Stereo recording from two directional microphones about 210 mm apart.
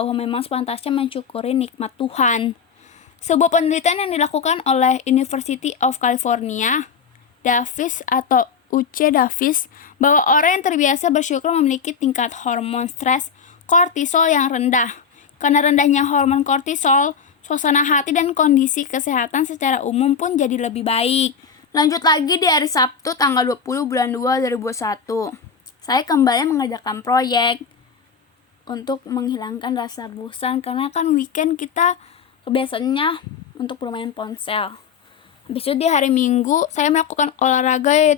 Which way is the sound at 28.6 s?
20° left (ahead or behind).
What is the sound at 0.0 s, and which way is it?
A woman's voice, 25° left (ahead or behind).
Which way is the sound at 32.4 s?
25° left (ahead or behind).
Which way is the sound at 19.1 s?
35° left (ahead or behind).